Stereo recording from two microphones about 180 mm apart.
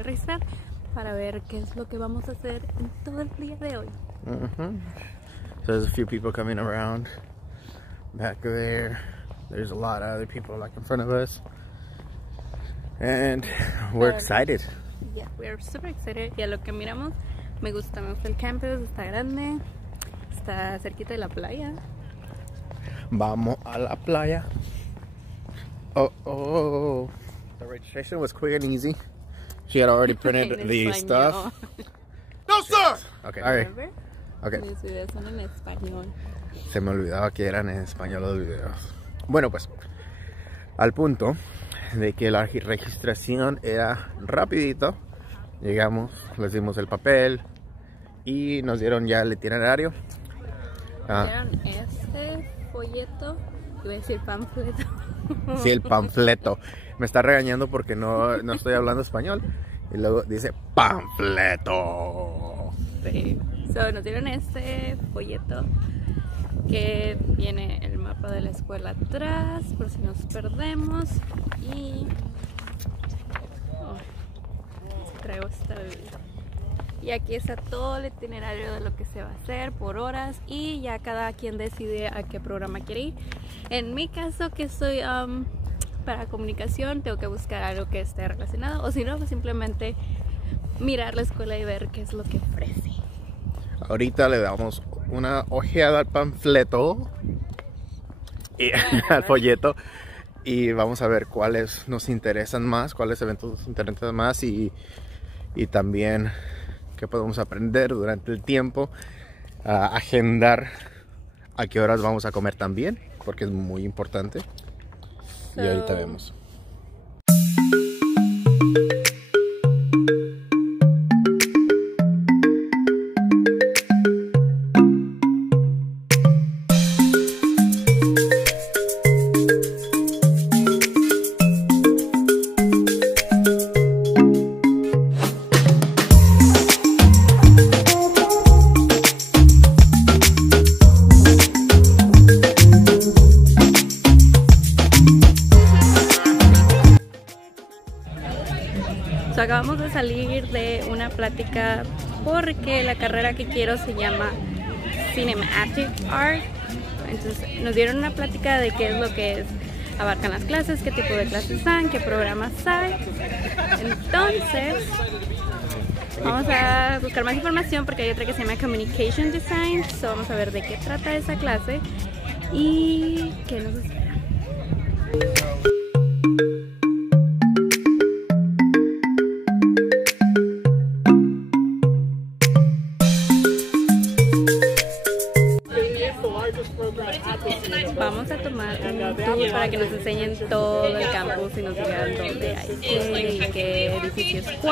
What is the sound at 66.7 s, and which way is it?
Speech, centre (ahead or behind).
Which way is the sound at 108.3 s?
5° right (ahead or behind).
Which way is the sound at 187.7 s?
Centre (ahead or behind).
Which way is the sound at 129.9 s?
Centre (ahead or behind).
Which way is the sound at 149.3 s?
Centre (ahead or behind).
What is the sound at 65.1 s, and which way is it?
Speech, 10° left (ahead or behind).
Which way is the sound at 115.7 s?
30° right (ahead or behind).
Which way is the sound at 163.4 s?
55° left (ahead or behind).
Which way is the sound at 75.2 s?
Centre (ahead or behind).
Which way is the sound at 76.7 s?
Centre (ahead or behind).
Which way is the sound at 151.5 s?
Centre (ahead or behind).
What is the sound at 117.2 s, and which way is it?
Music, centre (ahead or behind).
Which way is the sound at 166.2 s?
5° right (ahead or behind).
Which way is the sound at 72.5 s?
10° left (ahead or behind).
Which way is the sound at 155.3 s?
Centre (ahead or behind).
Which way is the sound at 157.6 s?
Centre (ahead or behind).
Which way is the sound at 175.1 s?
Centre (ahead or behind).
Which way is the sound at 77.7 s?
Centre (ahead or behind).